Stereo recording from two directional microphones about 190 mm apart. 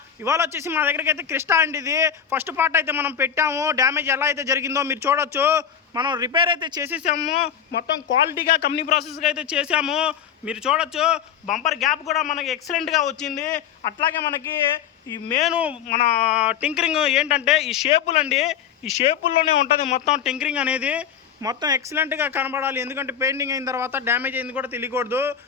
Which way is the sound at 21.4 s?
20° right (ahead or behind).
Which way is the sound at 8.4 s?
55° left (ahead or behind).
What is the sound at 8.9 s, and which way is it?
Speech, 35° left (ahead or behind).